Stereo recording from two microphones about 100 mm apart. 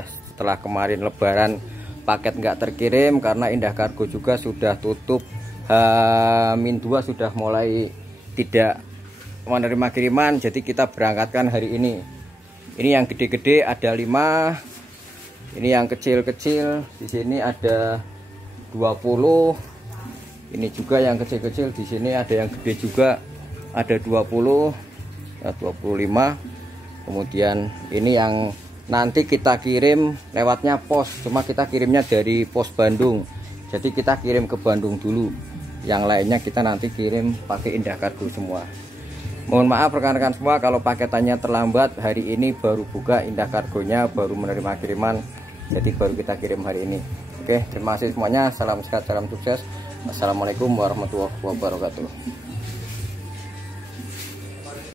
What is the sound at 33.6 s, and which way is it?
Speech, 20° right (ahead or behind).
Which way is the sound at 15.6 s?
30° right (ahead or behind).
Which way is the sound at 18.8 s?
25° right (ahead or behind).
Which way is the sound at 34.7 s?
35° right (ahead or behind).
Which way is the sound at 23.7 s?
20° right (ahead or behind).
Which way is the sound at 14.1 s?
30° right (ahead or behind).